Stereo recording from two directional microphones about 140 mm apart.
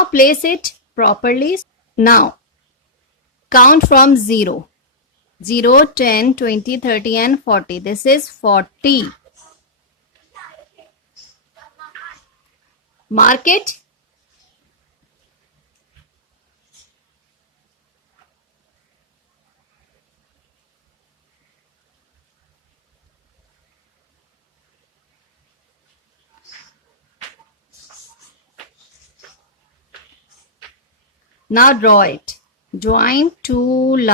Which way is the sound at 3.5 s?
80° left.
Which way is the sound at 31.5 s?
80° left.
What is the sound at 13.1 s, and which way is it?
Speech, 70° left (ahead or behind).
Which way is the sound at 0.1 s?
85° left.